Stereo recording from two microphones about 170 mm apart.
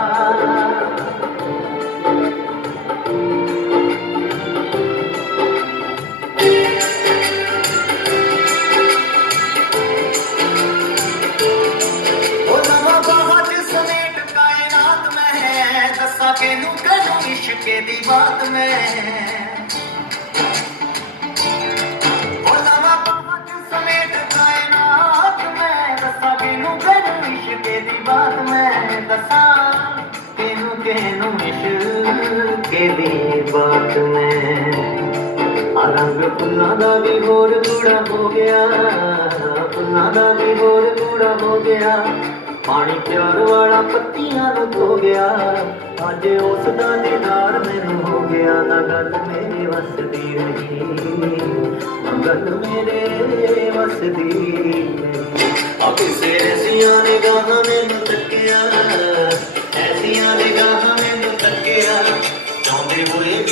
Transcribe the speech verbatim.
के दी बात में वो नवा बात समेत कायनात में दसा केनू केनू इश्क दी बात में दसा केनू केनू इश्क दी बात में रंग फुल्लां दा भी होर कूड़ा हो गया फुल्लां दा भी होर कूड़ा हो गया पानी प्यार वाला पत्तियां नूं धो गया अज उसदा दीदार मैनू हो गया ना गल मेरे वसदी रही ना गल मेरे वसदी अब किसे ऐसियां निगाहां मैनू तकिया ऐसियां निगाहां मैनू तकिया चाहते हुए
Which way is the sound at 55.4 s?
50° right (ahead or behind).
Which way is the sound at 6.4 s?
55° right (ahead or behind).